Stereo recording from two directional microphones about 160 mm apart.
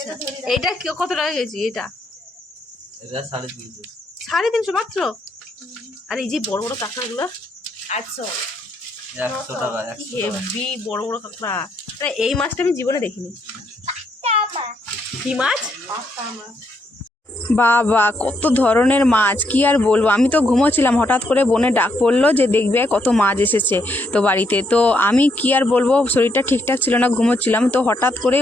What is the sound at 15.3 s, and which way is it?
Speech, 5° right (ahead or behind).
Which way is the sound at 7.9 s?
45° left (ahead or behind).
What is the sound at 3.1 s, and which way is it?
Speech, 35° right (ahead or behind).